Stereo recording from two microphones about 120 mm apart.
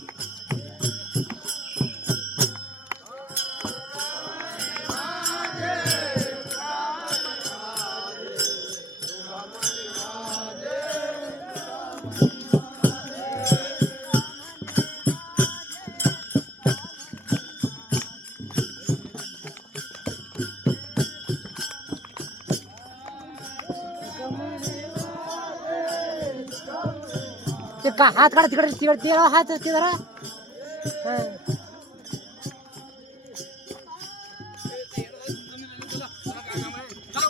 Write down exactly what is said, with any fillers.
हाथ काढा तिकडे तिकडे ते हात ते जरा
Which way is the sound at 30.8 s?
35° right (ahead or behind).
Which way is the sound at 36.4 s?
55° right (ahead or behind).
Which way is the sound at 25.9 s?
40° right (ahead or behind).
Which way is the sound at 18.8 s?
10° left (ahead or behind).